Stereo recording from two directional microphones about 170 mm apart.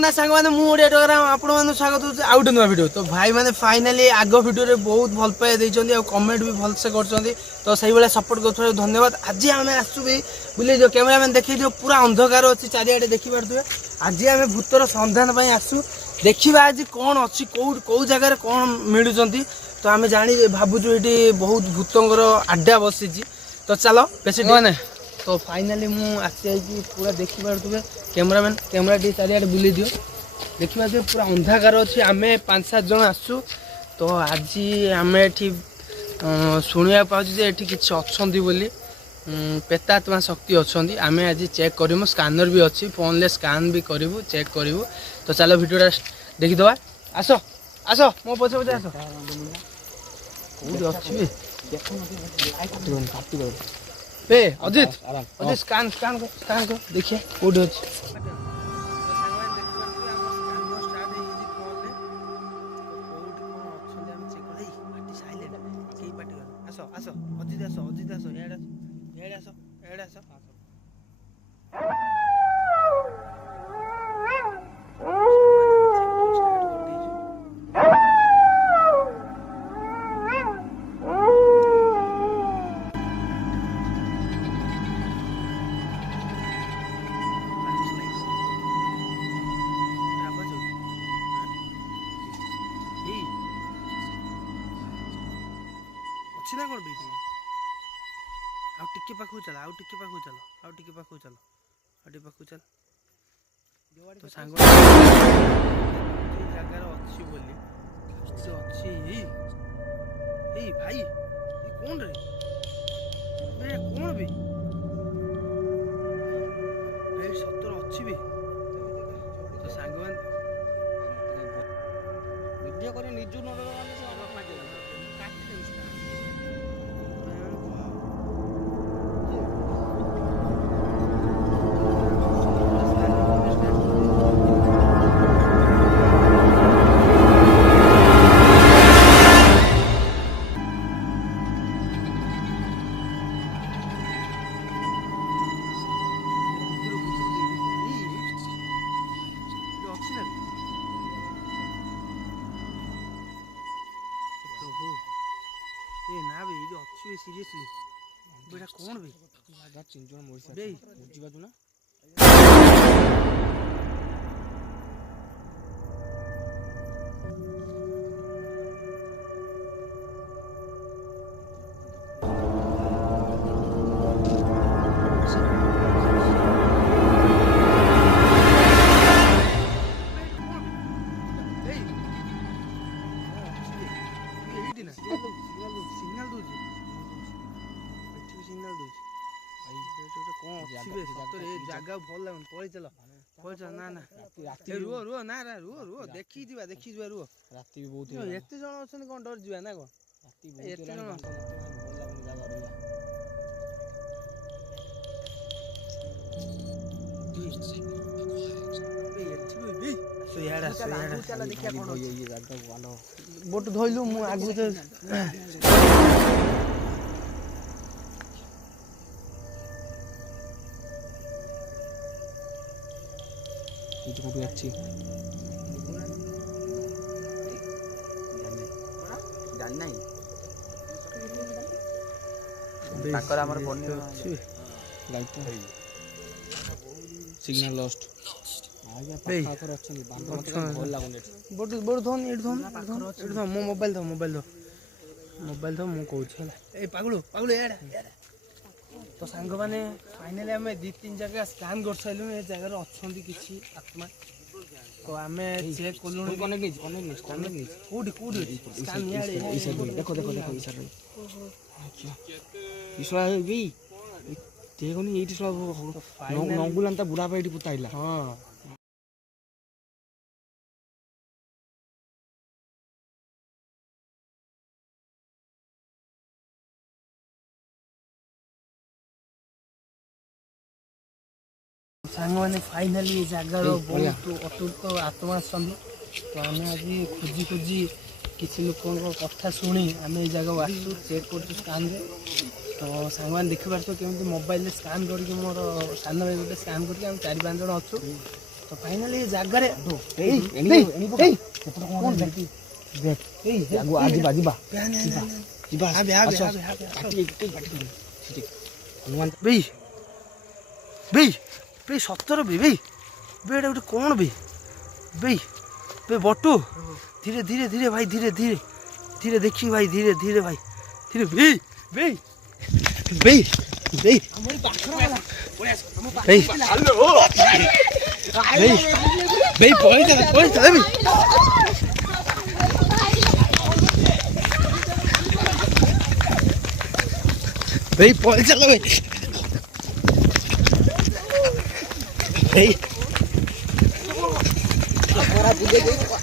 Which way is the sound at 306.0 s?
60° right (ahead or behind).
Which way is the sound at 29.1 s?
30° left (ahead or behind).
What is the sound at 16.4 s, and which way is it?
Speech, 15° left (ahead or behind).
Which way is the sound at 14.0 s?
15° left (ahead or behind).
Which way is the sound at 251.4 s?
30° right (ahead or behind).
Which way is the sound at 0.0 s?
Centre (ahead or behind).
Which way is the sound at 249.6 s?
10° right (ahead or behind).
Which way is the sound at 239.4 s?
55° left (ahead or behind).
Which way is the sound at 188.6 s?
Centre (ahead or behind).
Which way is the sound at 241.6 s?
Centre (ahead or behind).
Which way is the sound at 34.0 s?
5° left (ahead or behind).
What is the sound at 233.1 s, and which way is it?
Speech, 15° left (ahead or behind).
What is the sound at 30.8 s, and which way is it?
Speech, 60° left (ahead or behind).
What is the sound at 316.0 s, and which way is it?
Speech, centre (ahead or behind).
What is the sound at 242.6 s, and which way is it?
Speech, 15° left (ahead or behind).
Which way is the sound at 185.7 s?
5° right (ahead or behind).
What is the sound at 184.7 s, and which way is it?
Music, centre (ahead or behind).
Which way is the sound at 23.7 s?
5° right (ahead or behind).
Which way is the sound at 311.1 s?
5° right (ahead or behind).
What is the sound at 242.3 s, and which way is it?
Speech, 20° right (ahead or behind).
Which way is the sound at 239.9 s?
35° left (ahead or behind).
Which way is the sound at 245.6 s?
20° right (ahead or behind).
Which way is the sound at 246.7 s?
75° right (ahead or behind).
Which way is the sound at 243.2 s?
10° right (ahead or behind).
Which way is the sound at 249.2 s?
25° right (ahead or behind).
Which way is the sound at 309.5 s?
5° right (ahead or behind).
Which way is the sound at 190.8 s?
15° right (ahead or behind).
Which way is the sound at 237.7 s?
50° left (ahead or behind).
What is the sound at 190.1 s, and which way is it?
Speech, centre (ahead or behind).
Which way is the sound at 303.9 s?
20° left (ahead or behind).